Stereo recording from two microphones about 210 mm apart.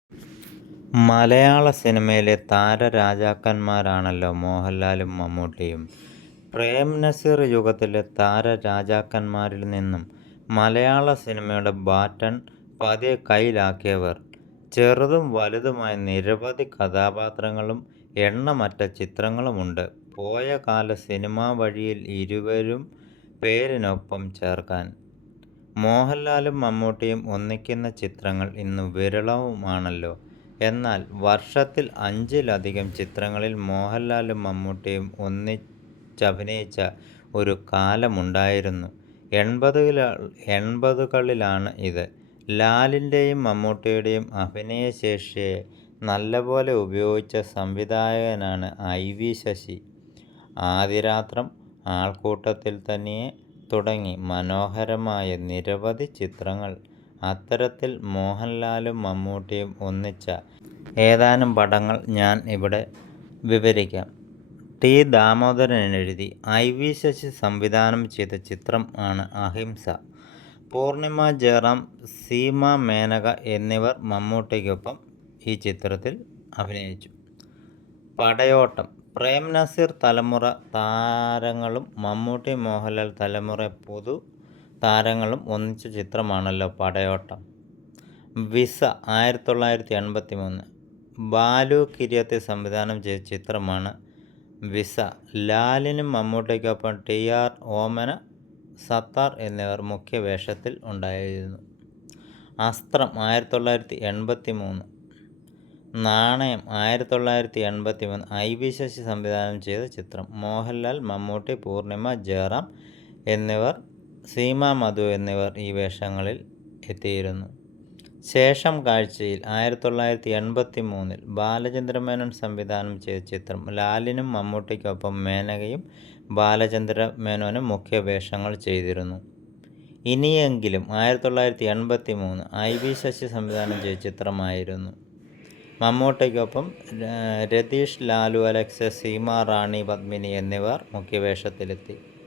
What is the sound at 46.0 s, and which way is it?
Speech, 15° left (ahead or behind).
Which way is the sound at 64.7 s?
45° left (ahead or behind).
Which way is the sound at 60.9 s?
35° left (ahead or behind).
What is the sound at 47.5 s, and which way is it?
Speech, 25° left (ahead or behind).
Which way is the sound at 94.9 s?
35° left (ahead or behind).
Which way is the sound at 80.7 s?
25° left (ahead or behind).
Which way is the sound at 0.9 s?
50° left (ahead or behind).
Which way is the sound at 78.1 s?
50° left (ahead or behind).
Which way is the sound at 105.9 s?
30° left (ahead or behind).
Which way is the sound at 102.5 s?
30° left (ahead or behind).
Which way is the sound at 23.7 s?
55° left (ahead or behind).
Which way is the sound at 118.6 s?
30° left (ahead or behind).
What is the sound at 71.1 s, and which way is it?
Speech, 50° left (ahead or behind).